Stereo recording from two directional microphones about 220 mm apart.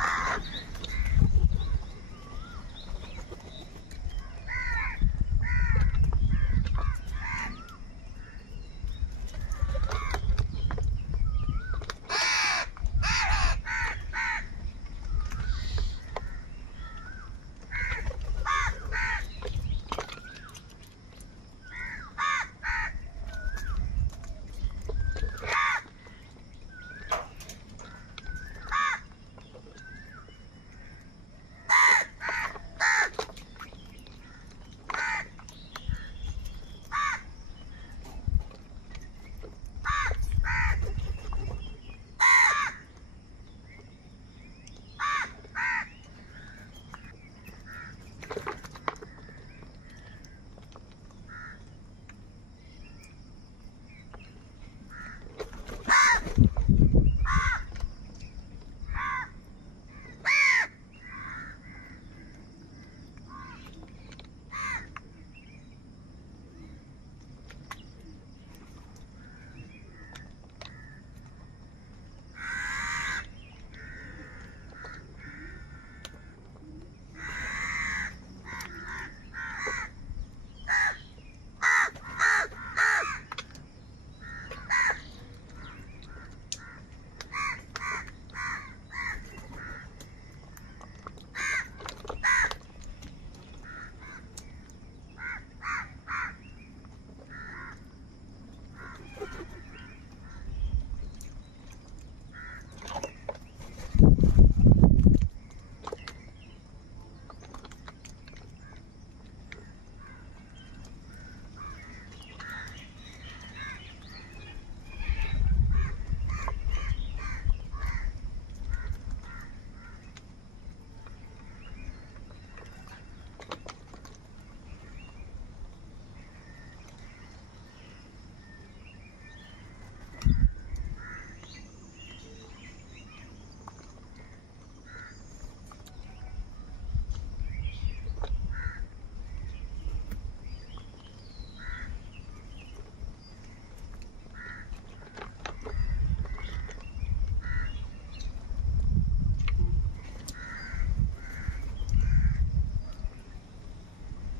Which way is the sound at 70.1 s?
5° left (ahead or behind).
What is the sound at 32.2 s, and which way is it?
Crow, 5° left (ahead or behind).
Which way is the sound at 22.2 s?
Centre (ahead or behind).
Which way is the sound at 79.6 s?
10° right (ahead or behind).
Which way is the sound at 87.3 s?
10° right (ahead or behind).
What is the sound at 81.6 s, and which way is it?
Crow, centre (ahead or behind).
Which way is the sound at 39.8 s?
Centre (ahead or behind).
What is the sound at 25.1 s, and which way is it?
Crow, centre (ahead or behind).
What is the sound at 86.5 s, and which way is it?
Crow, 25° left (ahead or behind).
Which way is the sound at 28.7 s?
Centre (ahead or behind).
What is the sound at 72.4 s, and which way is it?
Crow, 10° right (ahead or behind).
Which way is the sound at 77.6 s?
10° right (ahead or behind).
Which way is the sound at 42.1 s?
25° right (ahead or behind).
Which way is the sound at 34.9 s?
5° left (ahead or behind).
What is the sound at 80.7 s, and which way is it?
Crow, 45° right (ahead or behind).